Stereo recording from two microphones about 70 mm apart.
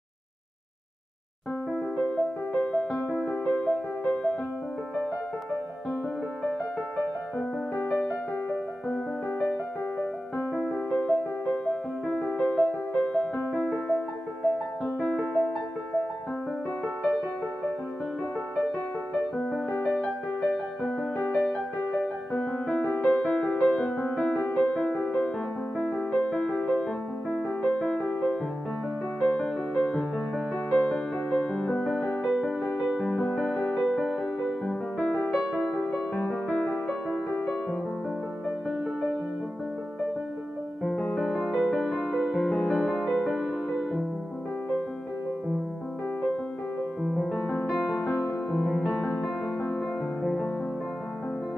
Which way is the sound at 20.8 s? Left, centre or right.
Left.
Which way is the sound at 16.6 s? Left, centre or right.
Centre.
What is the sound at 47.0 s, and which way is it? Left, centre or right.
Music, centre.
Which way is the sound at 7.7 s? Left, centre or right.
Left.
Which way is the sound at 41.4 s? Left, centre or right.
Centre.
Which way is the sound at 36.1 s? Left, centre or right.
Centre.